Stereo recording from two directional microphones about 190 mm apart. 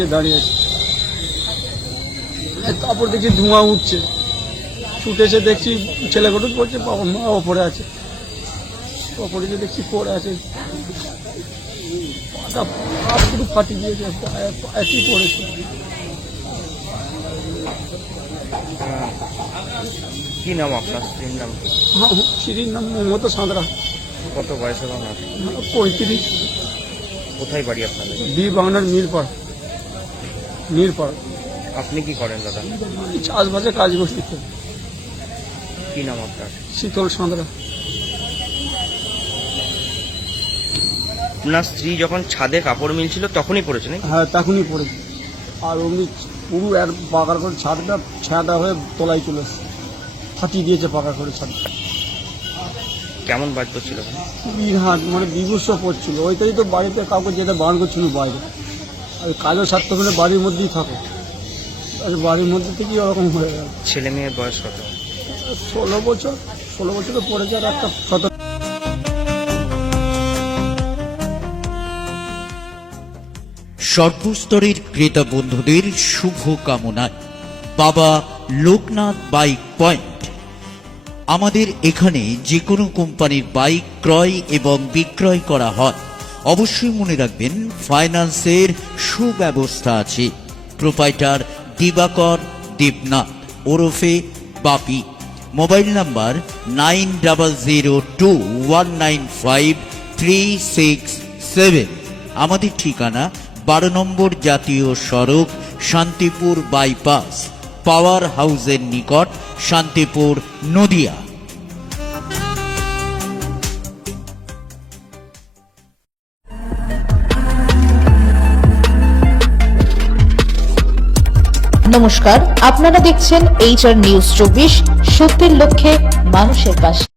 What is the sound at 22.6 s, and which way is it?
Speech, 10° right (ahead or behind).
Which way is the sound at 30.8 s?
Centre (ahead or behind).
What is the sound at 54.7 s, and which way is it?
Speech, 30° right (ahead or behind).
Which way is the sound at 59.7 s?
25° right (ahead or behind).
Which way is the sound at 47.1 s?
25° right (ahead or behind).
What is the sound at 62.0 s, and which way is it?
Speech, 25° right (ahead or behind).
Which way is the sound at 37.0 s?
5° right (ahead or behind).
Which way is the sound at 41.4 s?
Centre (ahead or behind).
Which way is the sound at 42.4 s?
Centre (ahead or behind).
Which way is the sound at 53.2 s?
Centre (ahead or behind).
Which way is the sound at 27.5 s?
5° right (ahead or behind).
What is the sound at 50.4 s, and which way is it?
Speech, 30° right (ahead or behind).